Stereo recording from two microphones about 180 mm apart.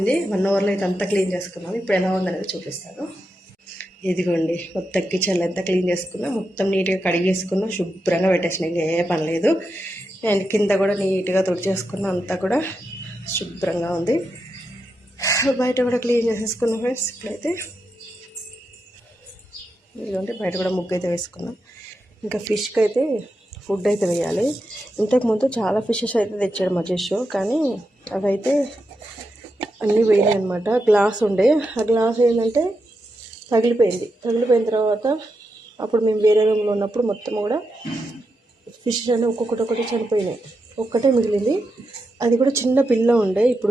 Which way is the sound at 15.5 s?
15° left (ahead or behind).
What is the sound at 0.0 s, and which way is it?
Speech, 10° left (ahead or behind).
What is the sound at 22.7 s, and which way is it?
A woman's voice, 10° right (ahead or behind).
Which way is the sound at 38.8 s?
25° right (ahead or behind).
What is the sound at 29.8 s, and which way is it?
Speech, 10° right (ahead or behind).